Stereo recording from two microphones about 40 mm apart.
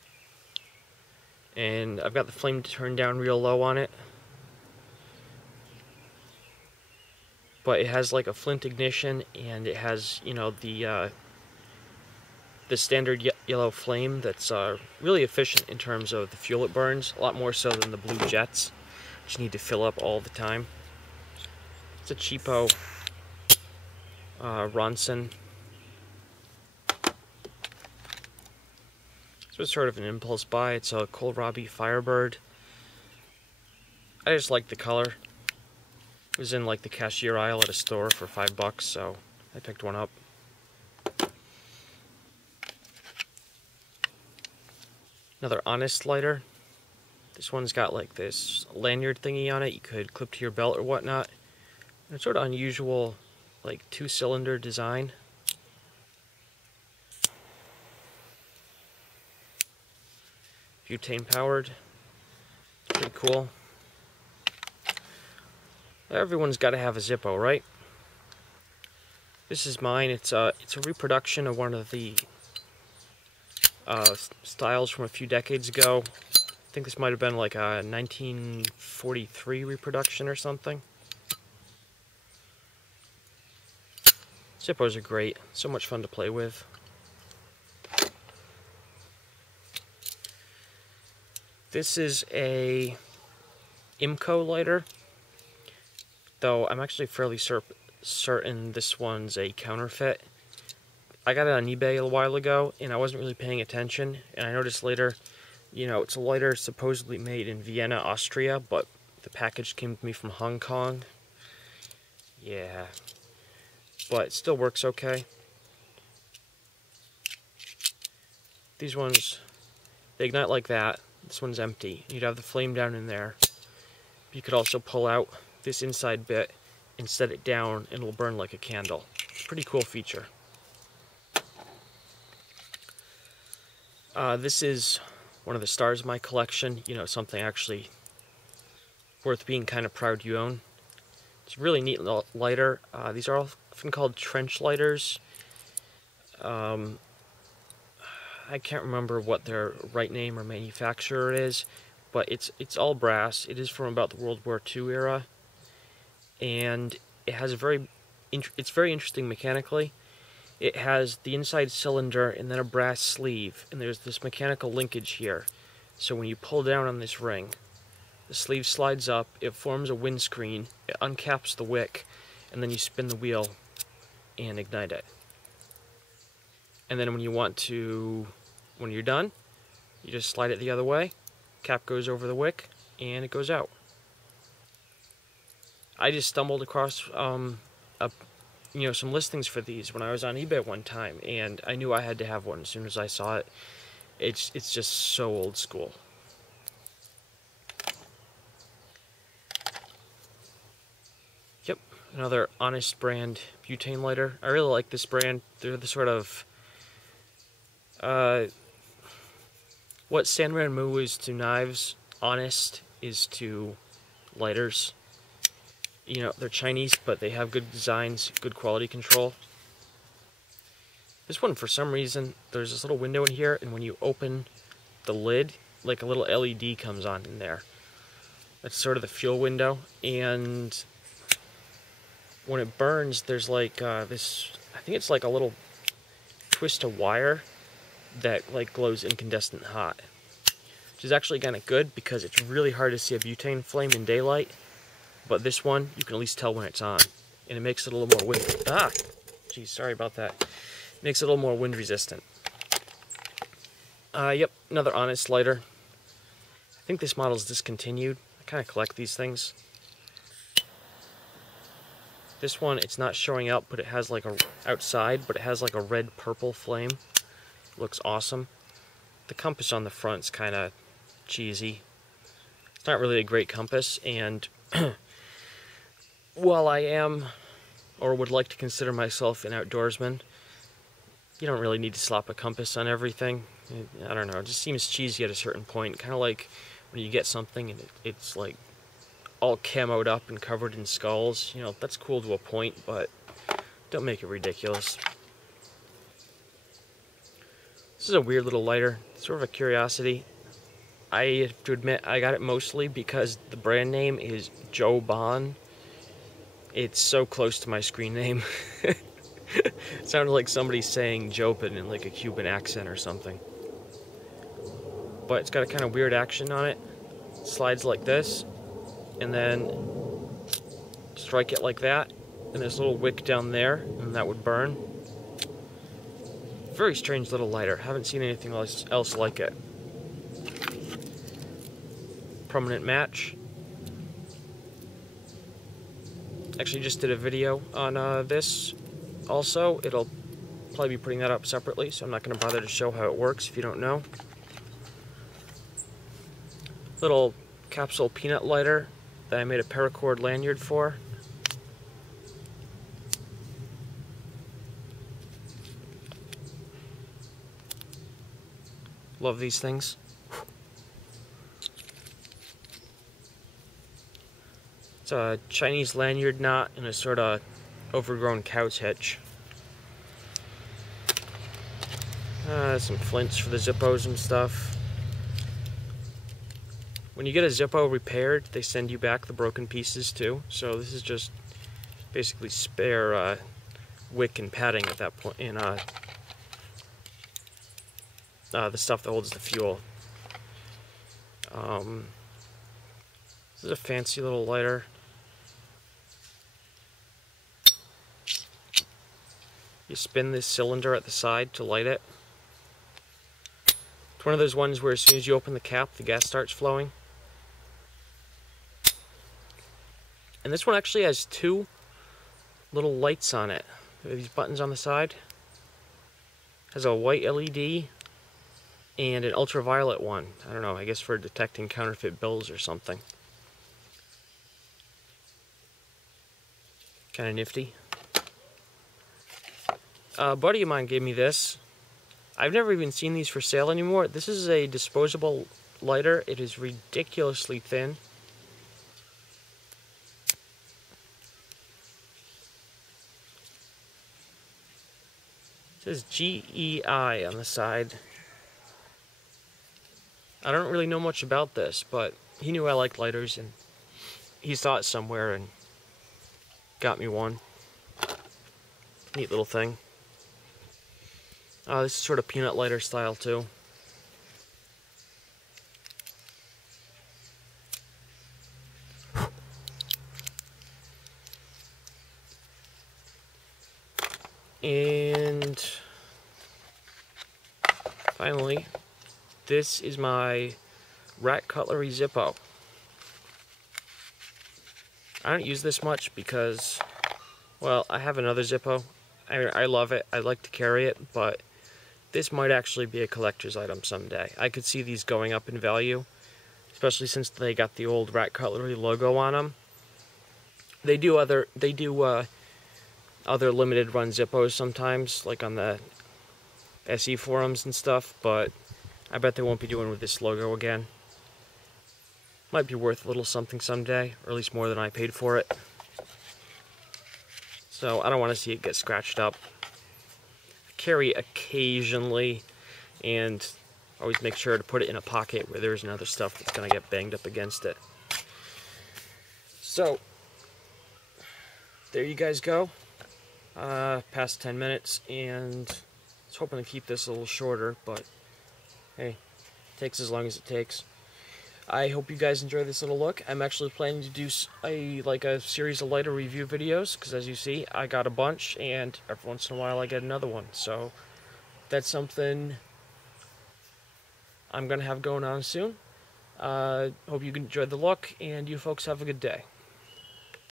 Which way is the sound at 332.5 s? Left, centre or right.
Centre.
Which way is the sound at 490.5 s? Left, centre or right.
Centre.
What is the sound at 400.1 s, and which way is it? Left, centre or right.
Speech, centre.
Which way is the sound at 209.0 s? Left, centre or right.
Centre.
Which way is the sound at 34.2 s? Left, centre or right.
Centre.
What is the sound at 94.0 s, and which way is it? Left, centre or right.
Speech, centre.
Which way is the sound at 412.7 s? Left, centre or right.
Centre.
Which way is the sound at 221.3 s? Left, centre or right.
Centre.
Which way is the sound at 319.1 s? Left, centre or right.
Centre.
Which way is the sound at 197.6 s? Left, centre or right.
Right.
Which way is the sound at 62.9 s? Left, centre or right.
Right.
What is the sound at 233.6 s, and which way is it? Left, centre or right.
Speech, centre.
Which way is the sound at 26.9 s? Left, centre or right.
Right.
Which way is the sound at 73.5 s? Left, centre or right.
Centre.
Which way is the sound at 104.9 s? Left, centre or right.
Centre.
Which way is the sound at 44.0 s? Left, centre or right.
Centre.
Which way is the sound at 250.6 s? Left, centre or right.
Centre.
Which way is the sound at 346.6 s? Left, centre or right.
Centre.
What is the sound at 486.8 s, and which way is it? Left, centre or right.
Speech, centre.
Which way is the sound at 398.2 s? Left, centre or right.
Centre.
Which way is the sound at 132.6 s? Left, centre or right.
Centre.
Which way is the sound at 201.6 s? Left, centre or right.
Centre.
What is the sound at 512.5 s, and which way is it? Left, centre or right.
Speech, centre.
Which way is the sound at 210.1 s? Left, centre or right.
Centre.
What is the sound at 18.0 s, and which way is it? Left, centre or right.
Speech, right.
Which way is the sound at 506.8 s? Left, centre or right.
Centre.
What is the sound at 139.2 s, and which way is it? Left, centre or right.
Speech, centre.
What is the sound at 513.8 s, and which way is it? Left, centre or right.
Speech, centre.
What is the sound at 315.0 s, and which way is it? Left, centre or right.
Speech, centre.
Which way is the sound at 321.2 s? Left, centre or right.
Centre.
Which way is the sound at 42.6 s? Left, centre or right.
Centre.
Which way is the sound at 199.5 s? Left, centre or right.
Centre.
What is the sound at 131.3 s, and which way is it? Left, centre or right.
Vehicle, right.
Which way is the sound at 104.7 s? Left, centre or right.
Centre.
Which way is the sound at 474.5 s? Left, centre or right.
Centre.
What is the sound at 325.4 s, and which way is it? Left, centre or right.
Vehicle, right.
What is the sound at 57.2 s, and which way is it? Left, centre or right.
Scissors, centre.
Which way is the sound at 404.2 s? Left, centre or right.
Centre.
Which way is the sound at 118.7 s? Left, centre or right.
Centre.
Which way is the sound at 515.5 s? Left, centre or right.
Centre.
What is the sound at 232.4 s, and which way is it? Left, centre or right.
Speech, centre.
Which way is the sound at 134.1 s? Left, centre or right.
Centre.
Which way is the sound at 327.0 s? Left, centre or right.
Centre.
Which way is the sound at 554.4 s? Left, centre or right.
Centre.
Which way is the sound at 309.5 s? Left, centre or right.
Centre.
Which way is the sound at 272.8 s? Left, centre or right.
Centre.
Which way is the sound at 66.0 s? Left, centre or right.
Centre.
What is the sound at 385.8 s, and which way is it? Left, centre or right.
Typing, centre.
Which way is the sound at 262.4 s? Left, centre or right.
Centre.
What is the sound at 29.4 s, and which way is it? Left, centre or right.
Speech, centre.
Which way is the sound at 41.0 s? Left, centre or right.
Right.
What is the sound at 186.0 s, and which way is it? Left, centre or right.
Speech, centre.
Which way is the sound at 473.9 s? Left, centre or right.
Right.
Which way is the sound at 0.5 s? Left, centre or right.
Centre.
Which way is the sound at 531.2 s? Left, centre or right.
Centre.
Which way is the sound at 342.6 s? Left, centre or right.
Centre.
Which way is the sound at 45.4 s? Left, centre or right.
Centre.